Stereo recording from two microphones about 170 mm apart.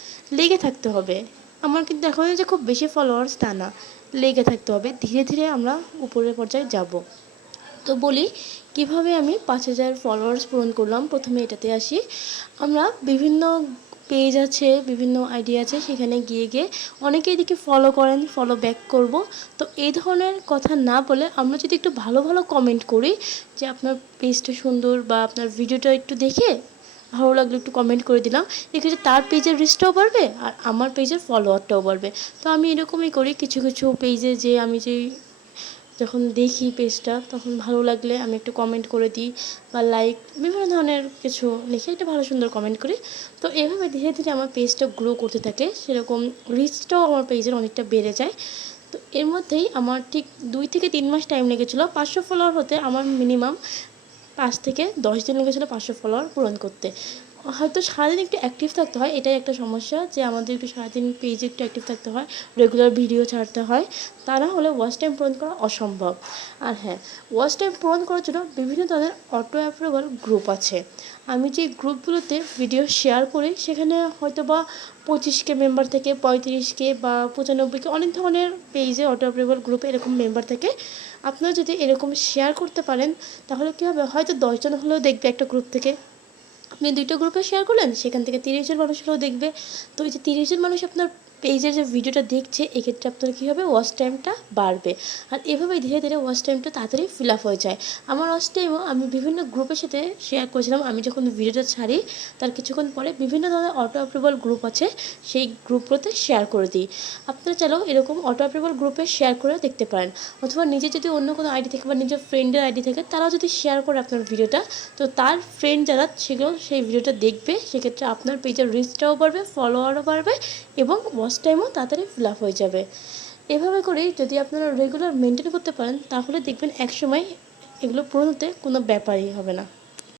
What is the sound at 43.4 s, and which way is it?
A woman's voice, 30° right (ahead or behind).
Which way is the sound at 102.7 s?
30° right (ahead or behind).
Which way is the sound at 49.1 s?
30° right (ahead or behind).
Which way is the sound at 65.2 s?
30° right (ahead or behind).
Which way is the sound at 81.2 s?
35° right (ahead or behind).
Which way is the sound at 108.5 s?
35° right (ahead or behind).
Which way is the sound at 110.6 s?
25° right (ahead or behind).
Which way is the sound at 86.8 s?
30° right (ahead or behind).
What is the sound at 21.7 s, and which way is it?
A woman's voice, 40° right (ahead or behind).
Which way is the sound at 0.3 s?
40° right (ahead or behind).